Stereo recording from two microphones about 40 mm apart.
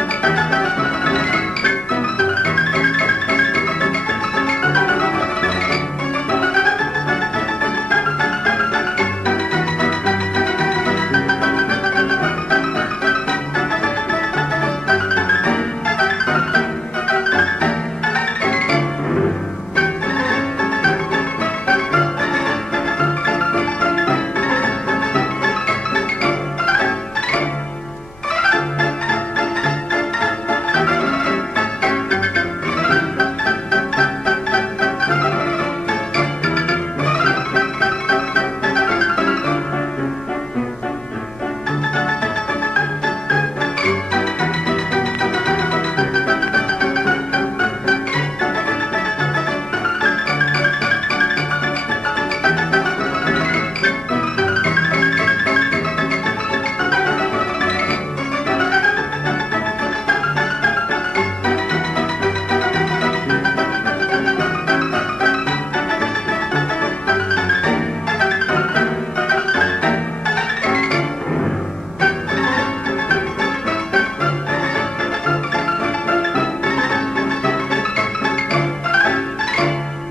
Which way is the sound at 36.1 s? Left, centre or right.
Centre.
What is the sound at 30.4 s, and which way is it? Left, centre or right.
Music, left.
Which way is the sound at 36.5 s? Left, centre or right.
Left.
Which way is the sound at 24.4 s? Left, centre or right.
Left.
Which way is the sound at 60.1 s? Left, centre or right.
Centre.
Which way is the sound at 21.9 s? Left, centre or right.
Centre.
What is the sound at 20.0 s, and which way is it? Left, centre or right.
Music, left.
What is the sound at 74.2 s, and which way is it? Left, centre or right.
Music, left.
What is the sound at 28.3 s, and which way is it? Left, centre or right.
Music, centre.